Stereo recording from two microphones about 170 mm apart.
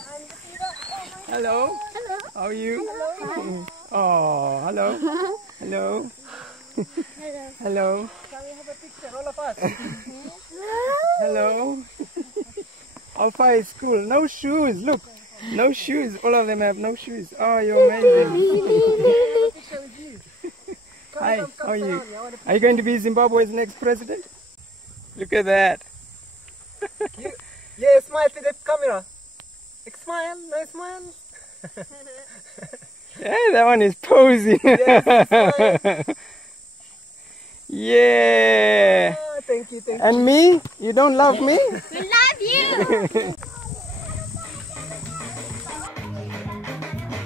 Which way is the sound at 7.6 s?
60° right (ahead or behind).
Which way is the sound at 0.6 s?
10° left (ahead or behind).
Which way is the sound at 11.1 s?
50° right (ahead or behind).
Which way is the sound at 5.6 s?
55° right (ahead or behind).